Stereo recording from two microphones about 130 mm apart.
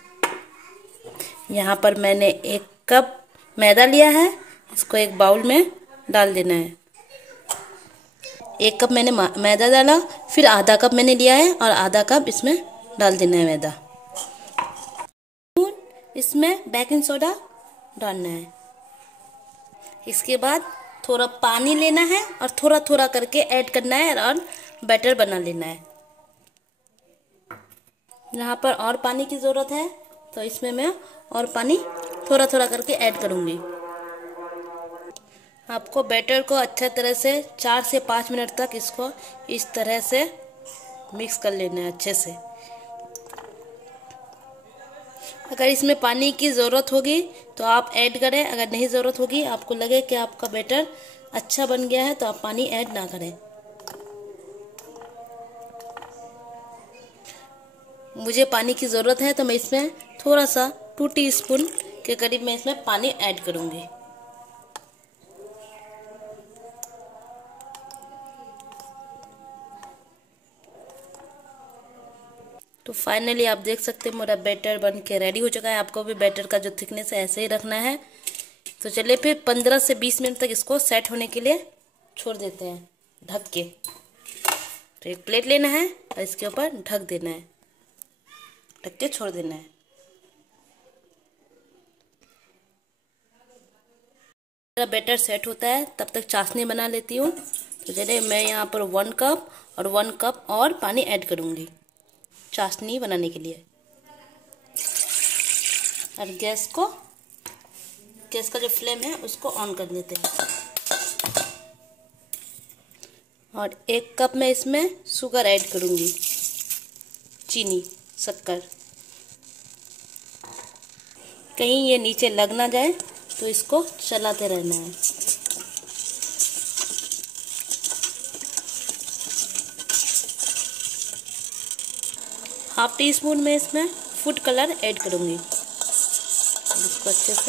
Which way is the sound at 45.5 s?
15° left (ahead or behind).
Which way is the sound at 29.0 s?
30° left (ahead or behind).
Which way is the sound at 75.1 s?
10° left (ahead or behind).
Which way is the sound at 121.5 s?
5° left (ahead or behind).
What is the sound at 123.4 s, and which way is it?
Speech, 35° left (ahead or behind).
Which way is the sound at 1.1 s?
20° left (ahead or behind).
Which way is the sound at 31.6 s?
15° left (ahead or behind).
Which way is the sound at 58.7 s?
35° left (ahead or behind).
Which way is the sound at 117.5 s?
Centre (ahead or behind).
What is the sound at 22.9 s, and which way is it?
A woman's voice, 20° left (ahead or behind).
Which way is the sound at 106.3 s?
15° left (ahead or behind).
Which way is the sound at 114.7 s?
Centre (ahead or behind).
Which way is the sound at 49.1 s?
30° left (ahead or behind).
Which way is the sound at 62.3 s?
35° left (ahead or behind).